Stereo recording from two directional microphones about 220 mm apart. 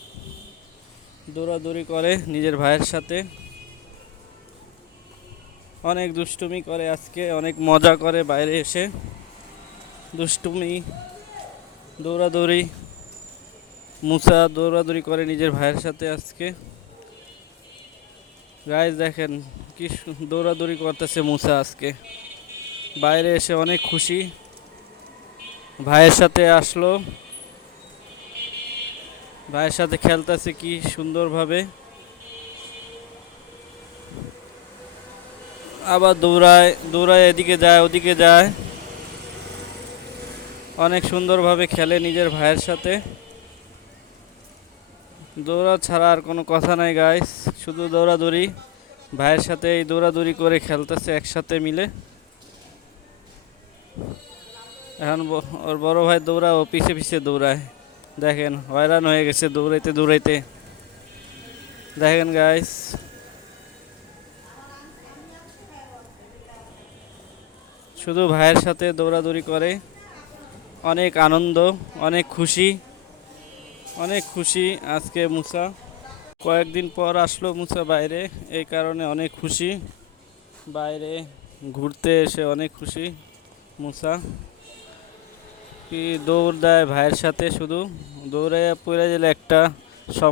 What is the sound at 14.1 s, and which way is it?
A man's voice, 45° left (ahead or behind).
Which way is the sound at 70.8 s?
45° left (ahead or behind).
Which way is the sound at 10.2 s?
40° left (ahead or behind).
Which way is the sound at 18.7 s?
45° left (ahead or behind).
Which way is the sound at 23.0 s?
45° left (ahead or behind).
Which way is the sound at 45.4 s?
45° left (ahead or behind).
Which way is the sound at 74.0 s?
40° left (ahead or behind).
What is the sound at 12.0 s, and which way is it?
Speech, 30° left (ahead or behind).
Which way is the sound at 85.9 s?
45° left (ahead or behind).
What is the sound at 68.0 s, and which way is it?
Speech, 40° left (ahead or behind).